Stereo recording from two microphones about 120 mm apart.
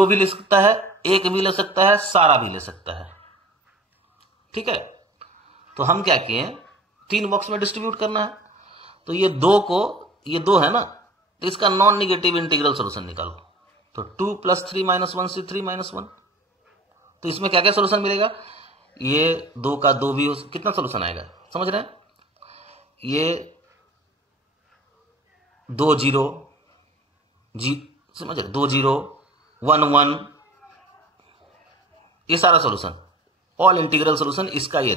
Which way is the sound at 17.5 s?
50° right (ahead or behind).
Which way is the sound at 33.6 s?
60° right (ahead or behind).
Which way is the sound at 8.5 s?
60° right (ahead or behind).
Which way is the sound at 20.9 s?
55° right (ahead or behind).